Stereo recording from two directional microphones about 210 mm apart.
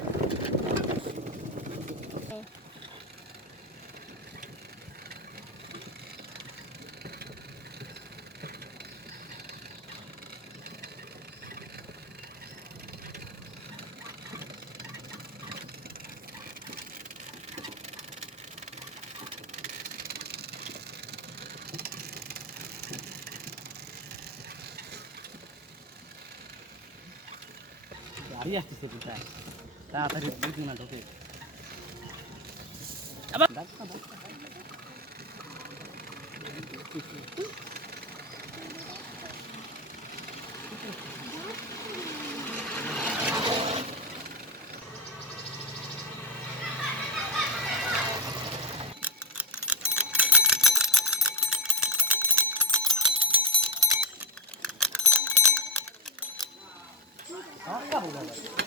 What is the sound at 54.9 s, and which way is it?
Bicycle bell, 5° left (ahead or behind).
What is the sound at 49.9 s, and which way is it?
Bicycle bell, 5° right (ahead or behind).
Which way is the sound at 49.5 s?
5° right (ahead or behind).